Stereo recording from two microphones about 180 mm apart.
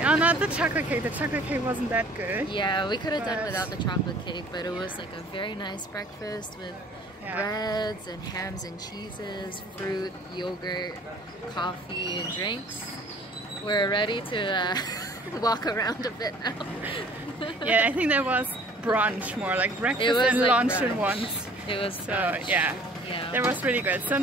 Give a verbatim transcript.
Oh, not the chocolate cake. The chocolate cake wasn't that good. Yeah, we could have done without the chocolate cake, but it was like a very nice breakfast with yeah. breads and hams and cheeses, fruit, yogurt, coffee, and drinks. We're ready to uh, walk around a bit now. Yeah, I think that was brunch more, like breakfast and like lunch brunch. at once. It was so brunch. yeah, yeah. That was really good. So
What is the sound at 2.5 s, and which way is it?
Speech, 25° left (ahead or behind).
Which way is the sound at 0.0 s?
5° right (ahead or behind).